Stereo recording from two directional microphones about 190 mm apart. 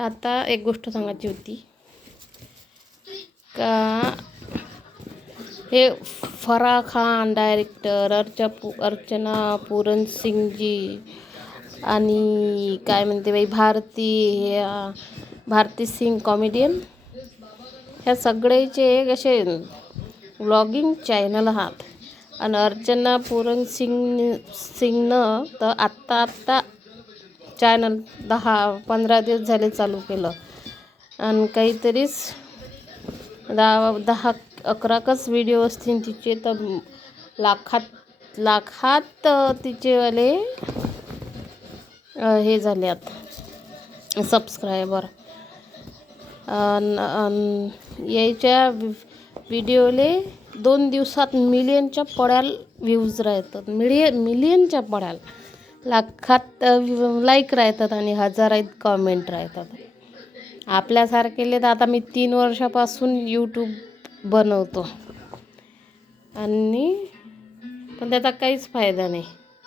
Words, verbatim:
आता एक गोष्ट सांगायची होती का हे फराह खान डायरेक्टर, अर्चा पु अर्चना पूरन सिंगजी आणि काय म्हणते बाई भारती भारती सिंग कॉमेडियन, ह्या सगळेचे एक असे व्लॉगिंग चॅनल आहात. आणि अर्चना पूरन सिंग सिंगनं तर आत्ता आत्ता चॅनल दहा पंधरा दिवस झाले चालू केलं आणि काहीतरीच दहा दहा अकराकच व्हिडिओ असतील तिचे, तर लाखात लाखात तिचेवाले हे झाल्यात सबस्क्रायबर. याच्या व्हिडिओले दोन दिवसात मिलियनच्या पड्याल व्ह्यूज राहतात, मिलियन मिलियनच्या पड्याल, लाखात लाईक राहतात आणि हजारात कॉमेंट राहतात. आपल्यासारखेले तर आता मी तीन वर्षापासून यूट्यूब बनवतो आणि पण त्याचा काहीच फायदा नाही.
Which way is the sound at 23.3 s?
Centre (ahead or behind).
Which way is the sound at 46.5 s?
Centre (ahead or behind).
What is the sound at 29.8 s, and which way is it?
A woman's voice, 10° left (ahead or behind).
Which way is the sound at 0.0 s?
Centre (ahead or behind).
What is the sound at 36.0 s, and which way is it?
A woman's voice, 15° left (ahead or behind).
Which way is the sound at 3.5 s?
Centre (ahead or behind).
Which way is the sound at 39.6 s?
15° left (ahead or behind).